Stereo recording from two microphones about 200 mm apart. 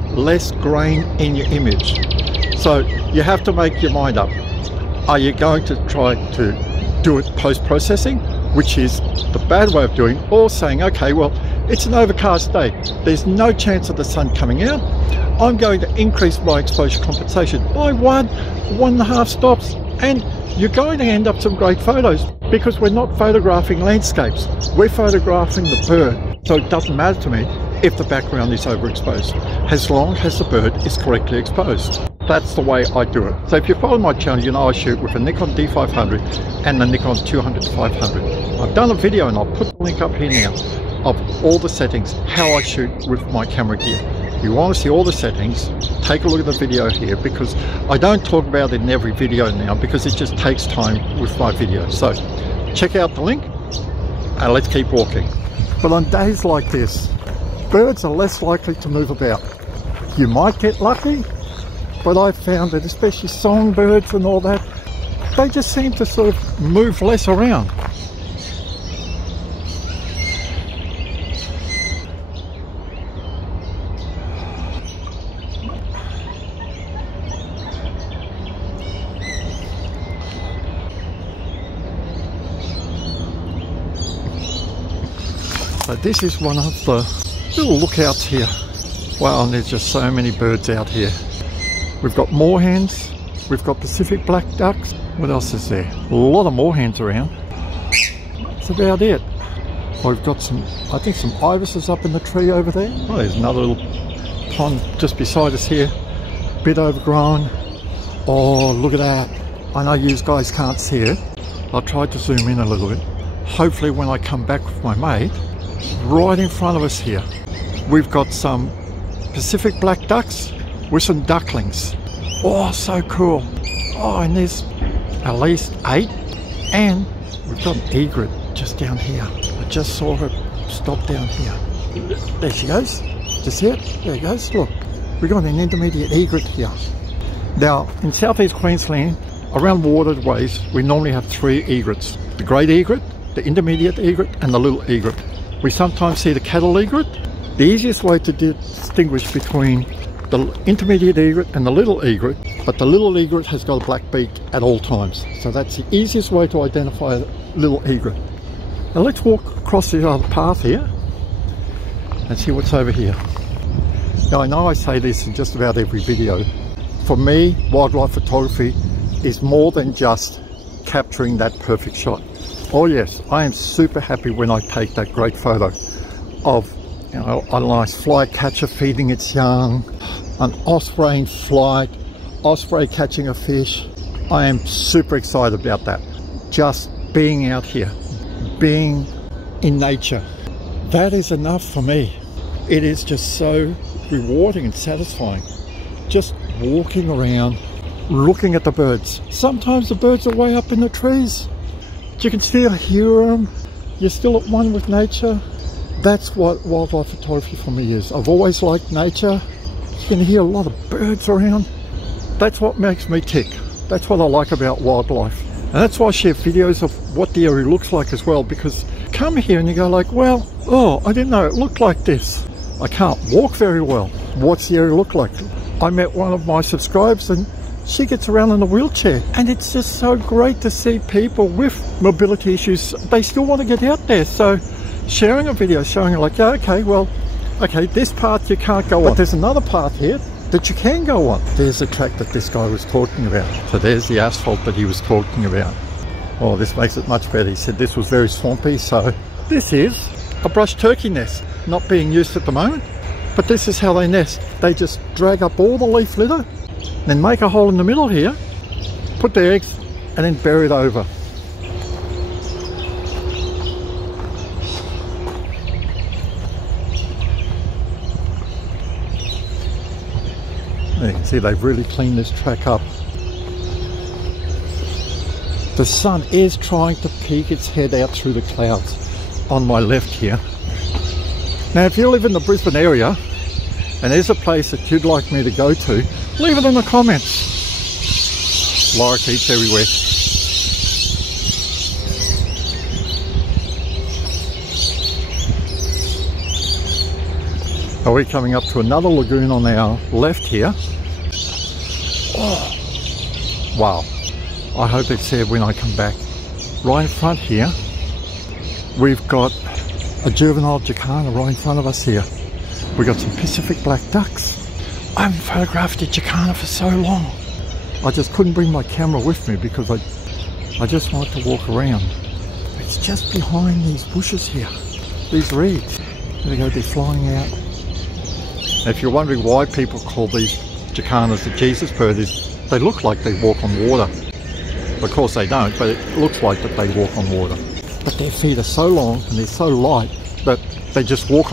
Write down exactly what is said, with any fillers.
less grain in your image. So you have to make your mind up. Are you going to try to do it post-processing, which is the bad way of doing, or saying, okay, well, it's an overcast day, there's no chance of the sun coming out, I'm going to increase my exposure compensation by one, one and a half stops, and you're going to end up some great photos, because we're not photographing landscapes, we're photographing the bird. So it doesn't matter to me if the background is overexposed, as long as the bird is correctly exposed. That's the way I do it. So if you follow my channel, you know I shoot with a Nikon D five hundred and the Nikon two hundred to five hundred. I've done a video, and I'll put the link up here now, of all the settings, how I shoot with my camera gear. If you want to see all the settings, take a look at the video here, because I don't talk about it in every video now, because it just takes time with my videos. So check out the link, and let's keep walking. But on days like this, birds are less likely to move about. You might get lucky, but I've found that especially songbirds and all that, they just seem to sort of move less around. So this is one of the little lookouts here. Wow, and there's just so many birds out here. We've got moorhens, we've got Pacific black ducks. What else is there? A lot of moorhens around. That's about it. We've got some, I think some ibises up in the tree over there. Oh, there's another little pond just beside us here. Bit overgrown. Oh, look at that. I know you guys can't see it. I'll try to zoom in a little bit. Hopefully when I come back with my mate, right in front of us here, we've got some Pacific black ducks with some ducklings. Oh, so cool. Oh, and there's at least eight, and we've got an egret just down here. I just saw her stop down here. There she goes. Just see it? There it goes. Look, we've got an intermediate egret here. Now, in southeast Queensland, around waterways, we normally have three egrets. The great egret, the intermediate egret, and the little egret. We sometimes see the cattle egret. The easiest way to distinguish between the intermediate egret and the little egret, but the little egret has got a black beak at all times. So that's the easiest way to identify a little egret. Now let's walk across the other path here and see what's over here. Now I know I say this in just about every video. For me, wildlife photography is more than just capturing that perfect shot. Oh yes, I am super happy when I take that great photo. of, you know, a nice flycatcher feeding its young, an osprey in flight, osprey catching a fish. I am super excited about that. Just being out here, being in nature, that is enough for me. It is just so rewarding and satisfying. Just walking around, looking at the birds. Sometimes the birds are way up in the trees. You can still hear them. You're still at one with nature. That's what wildlife photography for me is. I've always liked nature. You can hear a lot of birds around. That's what makes me tick. That's what I like about wildlife. And that's why I share videos of what the area looks like as well, because you come here and you go like, well, oh, I didn't know it looked like this. I can't walk very well. What's the area look like? I met one of my subscribers and she gets around in a wheelchair, and it's just so great to see people with mobility issues. They still want to get out there. So sharing a video showing like, yeah, okay, well, okay, this path you can't go on, but there's another path here that you can go on. There's the track that this guy was talking about. So there's the asphalt that he was talking about. Oh, this makes it much better. He said this was very swampy. So this is a brush turkey nest, not being used at the moment, but this is how they nest. They just drag up all the leaf litter, then make a hole in the middle here, put their eggs, and then bury it over. You can see they've really cleaned this track up. The sun is trying to peek its head out through the clouds on my left here. Now if you live in the Brisbane area and there's a place that you'd like me to go to, leave it in the comments. Lorikeets everywhere. Are we coming up to another lagoon on our left here? Oh, wow. I hope it's there when I come back. Right in front here, we've got a juvenile jacana right in front of us here. We've got some Pacific black ducks. I haven't photographed a jacana for so long. I just couldn't bring my camera with me because I, I just wanted to walk around. It's just behind these bushes here, these reeds. There we go, they're flying out. If you're wondering why people call these jacanas the Jesus bird, is they look like they walk on water. Of course they don't, but it looks like that they walk on water. But their feet are so long and they're so light that they just walk on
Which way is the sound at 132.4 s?
15° left (ahead or behind).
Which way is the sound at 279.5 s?
10° left (ahead or behind).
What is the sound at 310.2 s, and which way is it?
Speech, 20° left (ahead or behind).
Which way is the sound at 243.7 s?
Centre (ahead or behind).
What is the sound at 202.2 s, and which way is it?
Speech, 10° left (ahead or behind).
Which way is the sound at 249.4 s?
10° right (ahead or behind).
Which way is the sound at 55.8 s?
15° left (ahead or behind).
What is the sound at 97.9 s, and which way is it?
Bird, 40° right (ahead or behind).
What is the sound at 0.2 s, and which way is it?
Speech, centre (ahead or behind).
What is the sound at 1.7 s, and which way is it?
Bird, 30° right (ahead or behind).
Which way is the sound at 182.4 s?
25° left (ahead or behind).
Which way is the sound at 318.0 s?
15° left (ahead or behind).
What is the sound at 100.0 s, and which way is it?
Speech, 25° left (ahead or behind).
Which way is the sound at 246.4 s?
15° left (ahead or behind).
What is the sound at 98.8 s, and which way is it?
Speech, 10° left (ahead or behind).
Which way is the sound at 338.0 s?
25° left (ahead or behind).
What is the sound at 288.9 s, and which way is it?
Speech, 15° left (ahead or behind).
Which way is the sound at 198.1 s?
20° left (ahead or behind).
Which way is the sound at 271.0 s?
15° left (ahead or behind).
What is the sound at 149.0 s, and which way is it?
Speech, 10° left (ahead or behind).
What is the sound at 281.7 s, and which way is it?
Speech, 15° left (ahead or behind).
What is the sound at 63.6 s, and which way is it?
Speech, 10° left (ahead or behind).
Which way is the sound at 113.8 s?
5° left (ahead or behind).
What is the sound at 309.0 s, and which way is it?
Speech, 10° left (ahead or behind).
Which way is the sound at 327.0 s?
10° left (ahead or behind).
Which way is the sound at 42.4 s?
10° left (ahead or behind).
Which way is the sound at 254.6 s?
15° left (ahead or behind).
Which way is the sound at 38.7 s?
5° right (ahead or behind).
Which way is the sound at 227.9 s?
15° left (ahead or behind).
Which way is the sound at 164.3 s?
20° left (ahead or behind).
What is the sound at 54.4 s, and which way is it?
Speech, centre (ahead or behind).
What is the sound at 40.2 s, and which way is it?
Speech, 10° left (ahead or behind).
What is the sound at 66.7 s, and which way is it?
Speech, centre (ahead or behind).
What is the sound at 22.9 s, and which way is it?
Speech, centre (ahead or behind).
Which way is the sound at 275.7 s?
20° left (ahead or behind).